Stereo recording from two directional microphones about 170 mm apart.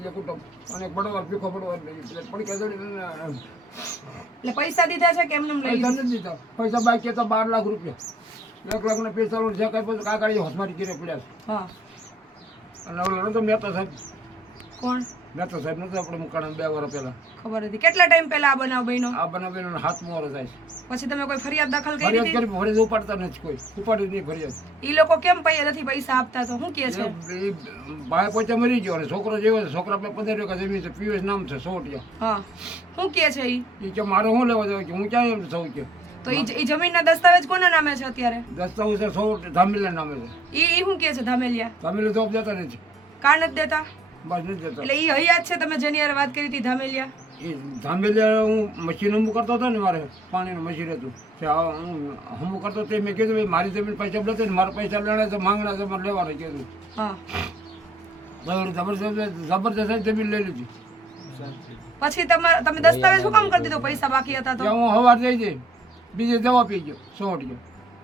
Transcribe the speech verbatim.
એટલે પૈસા દીધા છે કે એમને લઈ દીધા? પૈસા બાકી તો બાર લાખ રૂપિયા એક લાખ ને પિસ્તાલીસ જે કઈ પછી કાકાડી હોસ્મારી ગીરે પડ્યા. હા અને ઓલો તો મહેતા સાહેબ. કોણ મહેતા સાહેબ? નતો આપણે મુકાણા બે વર્ષ પહેલા. ખબર હતી? કેટલા ટાઈમ પહેલા આ બનાવ બન્યો? આ બનાવ બન્યો હાથમો વર્ષ થાય. પછી તમે કોઈ ફરિયાદ દાખલ કરી હતી? ફરિયાદ કરી ફરિયાદ ઉપાડતા નથી, કોઈ ઉપાડી નહીં ફરિયાદ. ઈ લોકો કેમ પૈસા નથી પૈસા આપતા? તો શું કહે છે? ભાઈ પોતે મરી ગયો અને છોકરો જેવો છે, છોકરા આપણે પંદર વીઘા જમીન છે, પીએસ નામ છે સોટિયા. હા શું કહે છે ઈ? ઈ કે મારે શું લેવા દેવા કે હું ક્યાં એમ સૌ કે તો ઈ જમીનના દસ્તાવેજ કોના નામે છે અત્યારે? દસ્તાવેજ છે સૌ ધામેલિયા નામે છે. ઈ ઈ શું કહે છે ધામેલિયા? ધામેલિયા જવાબ દેતા નથી. કા નથી દેતા? બસ નથી દેતા. એટલે ઈ હયાત છે તમે જેની યાર વાત કરી હતી ધામેલિયા? એ ધામેલિયા હું મશીન હમું કરતો હતો ને, મારે પાણીનું મશીન હતું, હું હમું કરતો તે મેં કીધું ભાઈ મારી જમીન પૈસા બદલે ને મારા પૈસા લેણા છે, માંગણા છે, મારે લેવાનું કીધું. હા જબરજસ્ત જબરજસ્ત જમીન લઈ લીધી. પછી તમારે તમે દસ્તાવેજ શું કામ કરી દીધો? પૈસા બાકી હતા તો હું હવાર જઈ જઈ બીજે દવા પી ગયો સોટ ગયો.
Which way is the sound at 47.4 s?
10° right (ahead or behind).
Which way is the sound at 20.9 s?
15° left (ahead or behind).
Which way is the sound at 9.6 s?
10° right (ahead or behind).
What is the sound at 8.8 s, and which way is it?
Speech, 20° left (ahead or behind).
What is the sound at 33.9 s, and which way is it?
A man's voice, 10° right (ahead or behind).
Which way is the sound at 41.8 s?
10° right (ahead or behind).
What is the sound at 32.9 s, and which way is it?
Speech, 15° left (ahead or behind).